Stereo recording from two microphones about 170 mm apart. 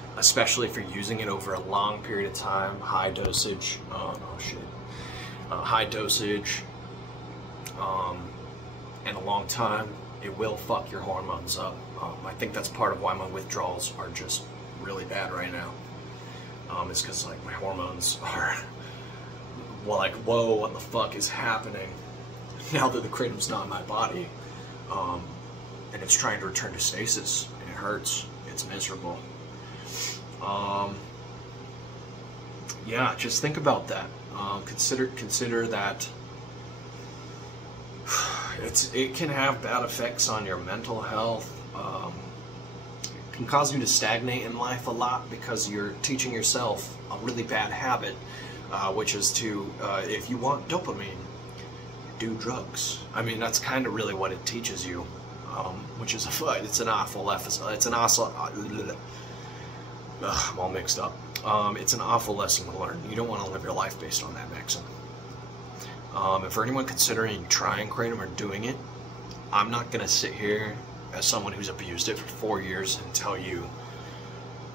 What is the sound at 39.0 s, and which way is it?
Speech, 10° left (ahead or behind).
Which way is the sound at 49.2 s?
50° left (ahead or behind).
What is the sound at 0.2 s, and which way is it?
Speech, 15° left (ahead or behind).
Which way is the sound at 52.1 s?
5° left (ahead or behind).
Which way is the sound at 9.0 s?
10° left (ahead or behind).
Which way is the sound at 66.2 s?
Centre (ahead or behind).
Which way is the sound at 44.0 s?
10° left (ahead or behind).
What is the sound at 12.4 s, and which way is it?
Speech, 10° left (ahead or behind).